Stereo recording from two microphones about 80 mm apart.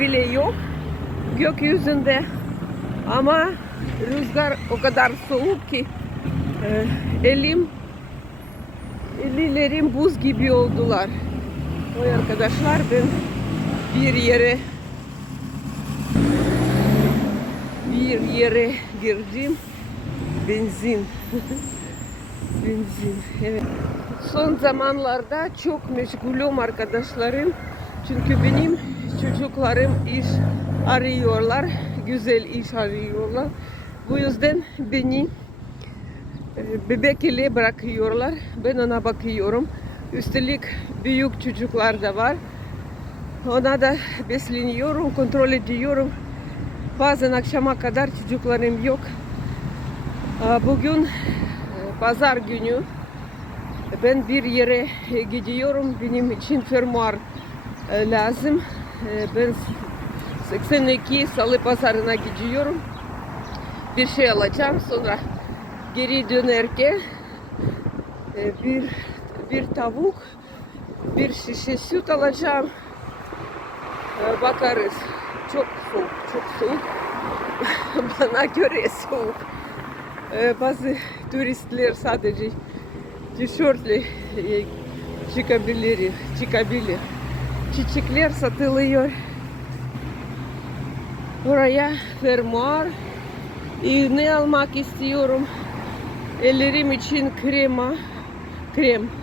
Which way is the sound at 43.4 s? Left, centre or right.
Left.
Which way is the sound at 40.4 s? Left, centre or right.
Left.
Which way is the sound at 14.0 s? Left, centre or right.
Left.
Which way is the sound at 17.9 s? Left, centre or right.
Left.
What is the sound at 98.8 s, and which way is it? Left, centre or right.
Speech, left.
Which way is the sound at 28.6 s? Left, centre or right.
Left.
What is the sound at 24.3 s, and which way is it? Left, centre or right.
Speech, left.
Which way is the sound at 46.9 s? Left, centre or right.
Left.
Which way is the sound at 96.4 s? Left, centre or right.
Left.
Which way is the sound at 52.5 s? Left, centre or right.
Left.